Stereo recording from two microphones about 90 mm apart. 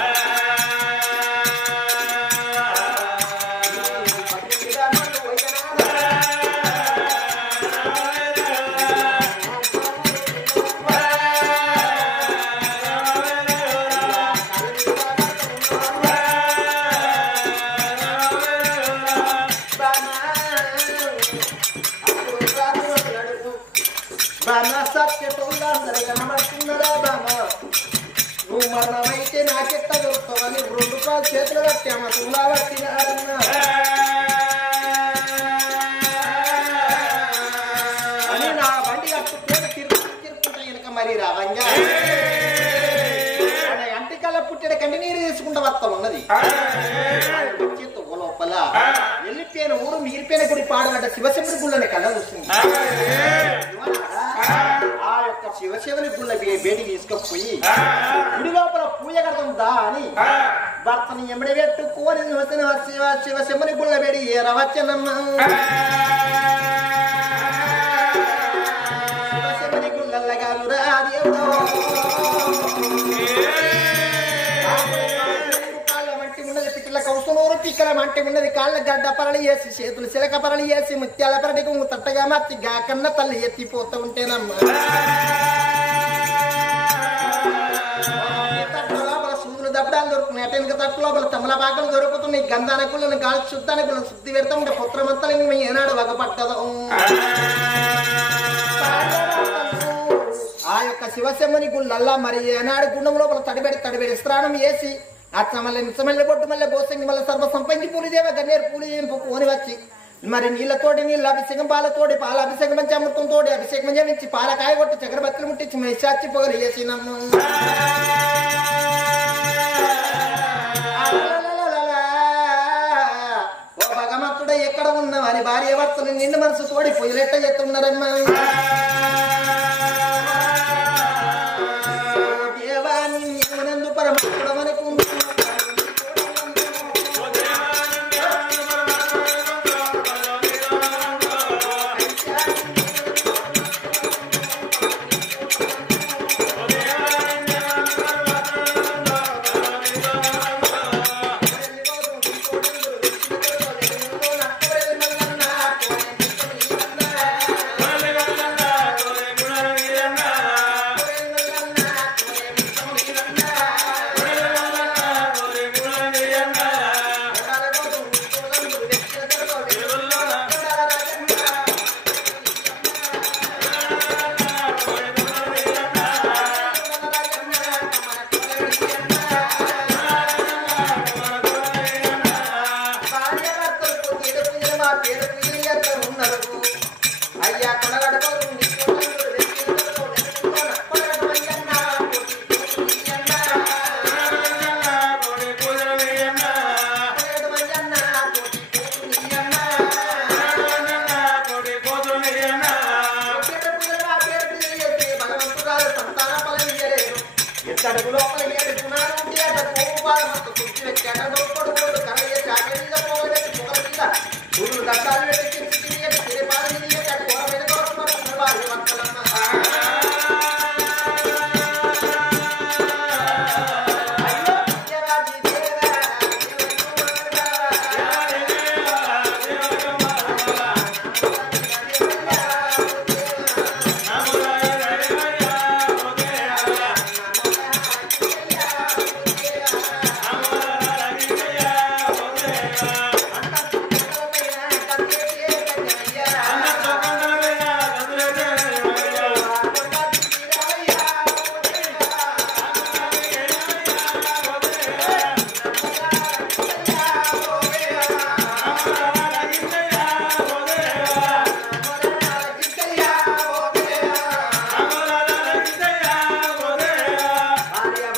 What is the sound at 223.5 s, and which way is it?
Music, centre (ahead or behind).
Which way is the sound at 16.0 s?
5° right (ahead or behind).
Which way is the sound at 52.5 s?
Centre (ahead or behind).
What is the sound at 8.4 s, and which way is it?
Music, 5° right (ahead or behind).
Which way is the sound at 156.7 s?
5° right (ahead or behind).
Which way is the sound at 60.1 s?
5° right (ahead or behind).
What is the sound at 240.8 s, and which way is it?
Music, centre (ahead or behind).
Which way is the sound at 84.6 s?
5° right (ahead or behind).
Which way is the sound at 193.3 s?
Centre (ahead or behind).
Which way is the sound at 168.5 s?
Centre (ahead or behind).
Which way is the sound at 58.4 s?
10° left (ahead or behind).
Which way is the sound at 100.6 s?
15° left (ahead or behind).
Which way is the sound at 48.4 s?
5° left (ahead or behind).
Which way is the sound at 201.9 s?
5° right (ahead or behind).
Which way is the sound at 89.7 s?
10° left (ahead or behind).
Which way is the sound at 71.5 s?
5° right (ahead or behind).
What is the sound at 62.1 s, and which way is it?
A man's voice, 10° left (ahead or behind).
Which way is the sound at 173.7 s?
5° right (ahead or behind).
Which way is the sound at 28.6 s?
5° right (ahead or behind).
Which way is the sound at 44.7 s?
10° left (ahead or behind).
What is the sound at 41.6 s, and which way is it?
Music, 5° right (ahead or behind).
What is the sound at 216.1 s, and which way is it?
Music, centre (ahead or behind).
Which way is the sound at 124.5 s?
10° left (ahead or behind).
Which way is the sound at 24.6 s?
Centre (ahead or behind).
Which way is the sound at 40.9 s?
5° left (ahead or behind).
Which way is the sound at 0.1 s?
5° right (ahead or behind).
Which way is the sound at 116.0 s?
15° left (ahead or behind).